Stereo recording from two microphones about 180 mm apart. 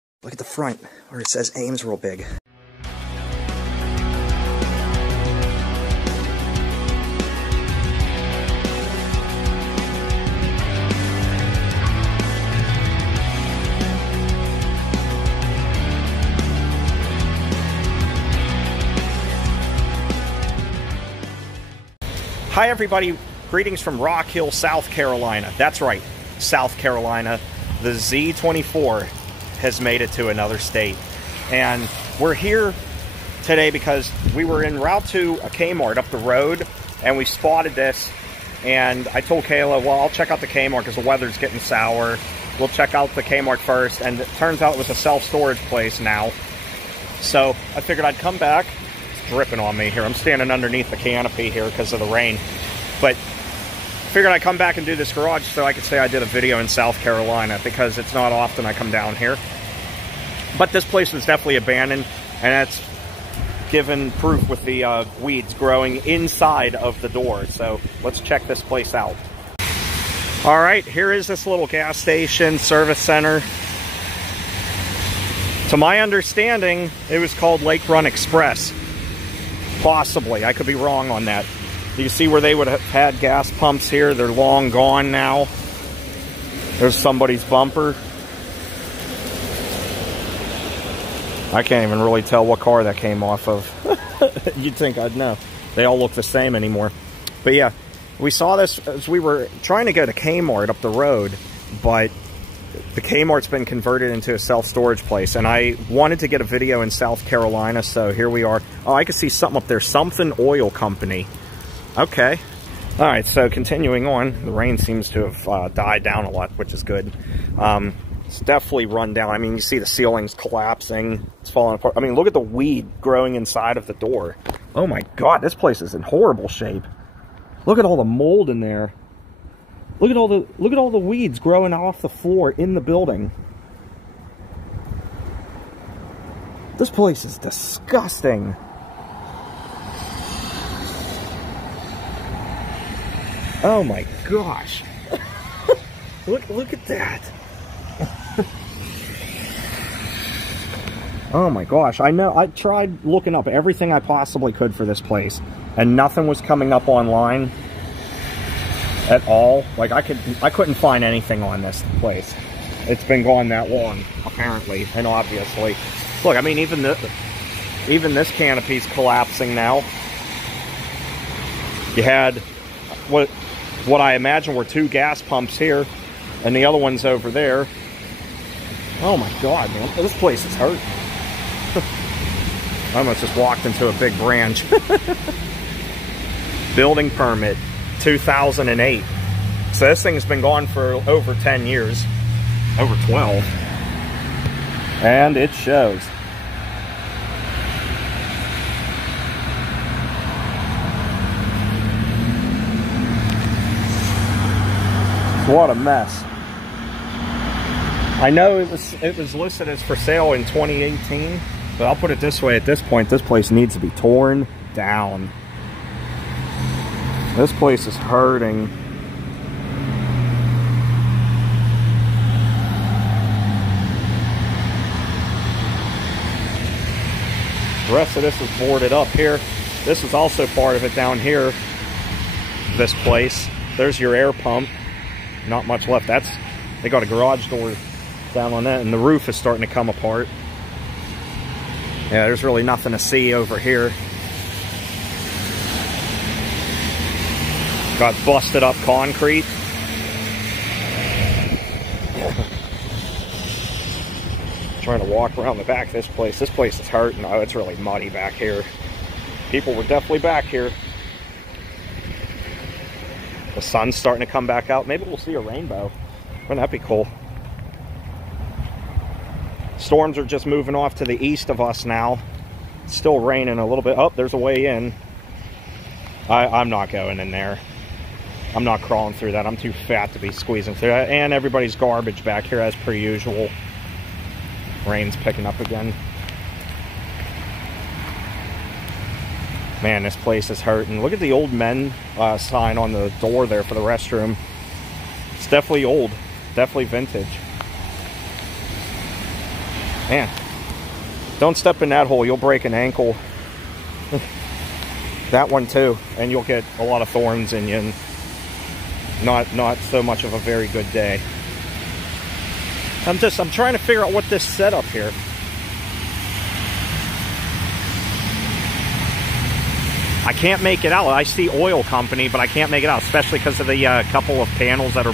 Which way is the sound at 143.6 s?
5° left (ahead or behind).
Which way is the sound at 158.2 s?
75° left (ahead or behind).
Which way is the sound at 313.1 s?
Centre (ahead or behind).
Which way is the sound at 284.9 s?
Centre (ahead or behind).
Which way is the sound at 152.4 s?
40° right (ahead or behind).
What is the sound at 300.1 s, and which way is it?
Speech, 5° left (ahead or behind).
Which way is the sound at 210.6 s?
15° right (ahead or behind).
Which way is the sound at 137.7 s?
20° left (ahead or behind).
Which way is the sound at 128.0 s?
45° left (ahead or behind).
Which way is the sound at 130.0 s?
40° left (ahead or behind).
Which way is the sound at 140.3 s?
55° left (ahead or behind).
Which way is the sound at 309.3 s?
10° left (ahead or behind).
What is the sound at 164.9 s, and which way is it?
Speech, 20° left (ahead or behind).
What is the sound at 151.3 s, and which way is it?
Speech, centre (ahead or behind).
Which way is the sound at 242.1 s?
15° left (ahead or behind).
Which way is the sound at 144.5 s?
25° left (ahead or behind).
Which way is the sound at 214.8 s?
10° left (ahead or behind).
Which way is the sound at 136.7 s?
40° left (ahead or behind).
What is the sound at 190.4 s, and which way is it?
Speech, 25° left (ahead or behind).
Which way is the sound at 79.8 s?
25° left (ahead or behind).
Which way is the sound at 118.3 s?
25° left (ahead or behind).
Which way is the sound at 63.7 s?
10° right (ahead or behind).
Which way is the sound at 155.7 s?
15° right (ahead or behind).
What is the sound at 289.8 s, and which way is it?
Speech, 5° right (ahead or behind).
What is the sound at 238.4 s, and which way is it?
Speech, 15° right (ahead or behind).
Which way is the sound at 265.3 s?
15° left (ahead or behind).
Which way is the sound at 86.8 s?
15° left (ahead or behind).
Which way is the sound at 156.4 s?
Centre (ahead or behind).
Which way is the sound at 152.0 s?
20° right (ahead or behind).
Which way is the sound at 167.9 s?
20° left (ahead or behind).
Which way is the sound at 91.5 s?
5° left (ahead or behind).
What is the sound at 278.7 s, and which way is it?
Speech, centre (ahead or behind).